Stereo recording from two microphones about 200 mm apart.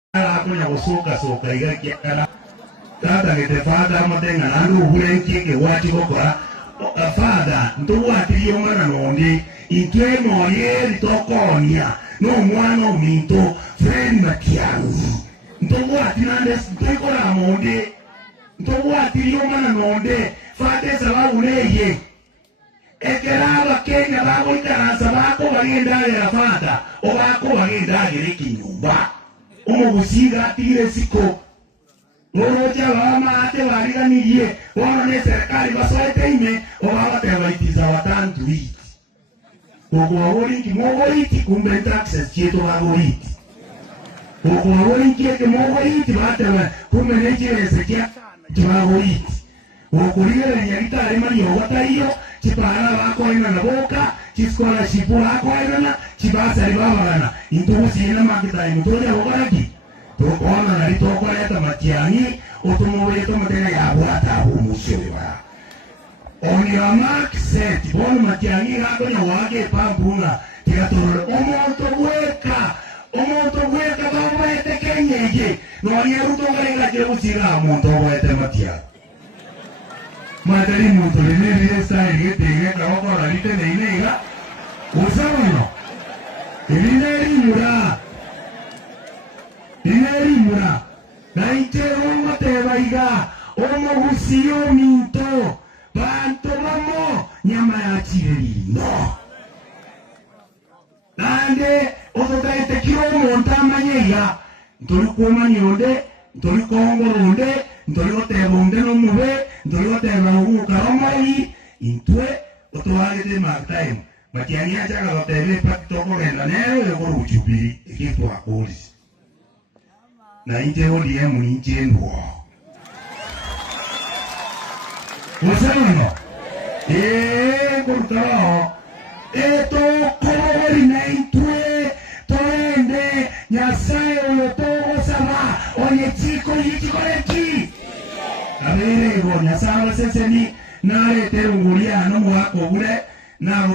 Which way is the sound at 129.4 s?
60° right (ahead or behind).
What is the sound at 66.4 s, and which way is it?
Vehicle, 55° right (ahead or behind).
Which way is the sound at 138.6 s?
55° right (ahead or behind).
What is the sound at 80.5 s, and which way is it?
Mantra, 55° right (ahead or behind).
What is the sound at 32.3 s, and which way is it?
A man's voice, 50° right (ahead or behind).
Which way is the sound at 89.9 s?
55° right (ahead or behind).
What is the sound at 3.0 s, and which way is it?
Music, 55° right (ahead or behind).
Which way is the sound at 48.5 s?
55° right (ahead or behind).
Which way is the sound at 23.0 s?
55° right (ahead or behind).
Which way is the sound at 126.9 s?
55° right (ahead or behind).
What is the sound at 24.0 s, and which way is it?
Music, 55° right (ahead or behind).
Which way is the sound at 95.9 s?
55° right (ahead or behind).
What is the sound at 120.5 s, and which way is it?
Music, 55° right (ahead or behind).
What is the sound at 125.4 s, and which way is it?
Music, 55° right (ahead or behind).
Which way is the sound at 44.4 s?
55° right (ahead or behind).